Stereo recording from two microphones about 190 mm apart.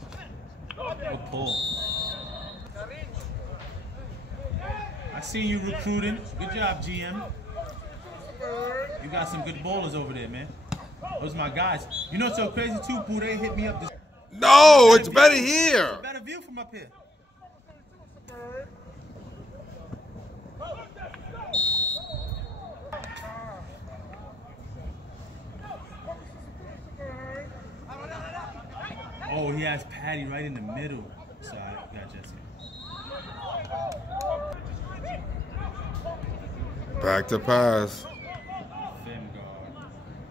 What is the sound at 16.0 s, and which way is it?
A man's voice, 65° right (ahead or behind).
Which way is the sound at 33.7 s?
15° right (ahead or behind).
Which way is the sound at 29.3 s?
65° right (ahead or behind).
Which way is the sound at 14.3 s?
Centre (ahead or behind).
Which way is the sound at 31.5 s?
65° right (ahead or behind).